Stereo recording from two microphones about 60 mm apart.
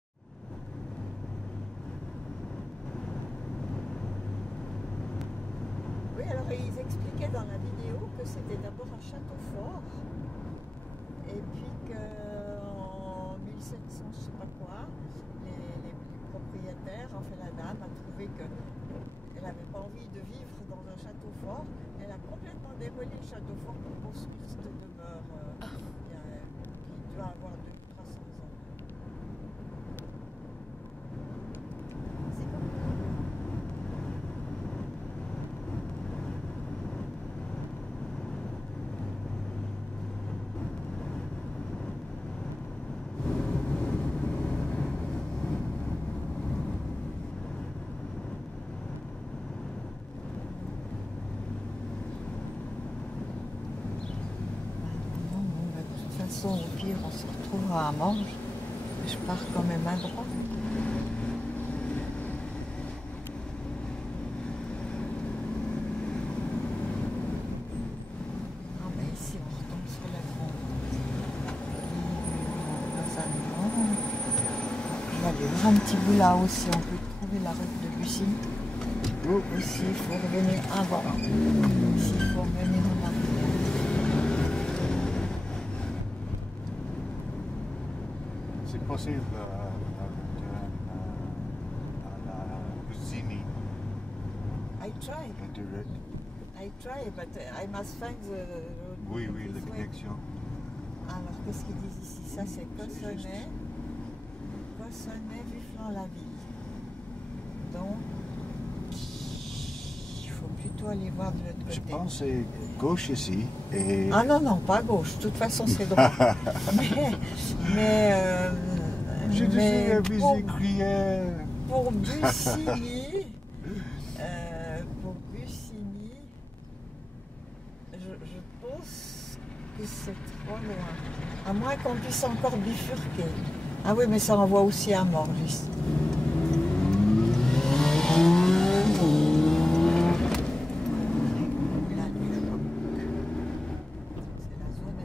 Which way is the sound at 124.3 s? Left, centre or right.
Centre.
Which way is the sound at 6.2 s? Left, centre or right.
Centre.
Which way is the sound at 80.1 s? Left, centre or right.
Centre.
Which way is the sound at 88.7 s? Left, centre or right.
Centre.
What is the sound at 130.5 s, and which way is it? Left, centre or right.
Speech, centre.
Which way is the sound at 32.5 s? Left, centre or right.
Left.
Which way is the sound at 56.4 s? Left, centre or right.
Centre.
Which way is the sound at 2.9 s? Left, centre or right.
Centre.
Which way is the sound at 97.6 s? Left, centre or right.
Centre.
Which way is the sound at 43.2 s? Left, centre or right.
Centre.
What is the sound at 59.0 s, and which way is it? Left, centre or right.
Vehicle, centre.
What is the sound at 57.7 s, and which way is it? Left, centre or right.
Speech, centre.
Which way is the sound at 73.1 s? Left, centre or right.
Centre.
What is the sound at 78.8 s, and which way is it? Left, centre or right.
Vehicle, centre.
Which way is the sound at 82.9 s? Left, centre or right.
Centre.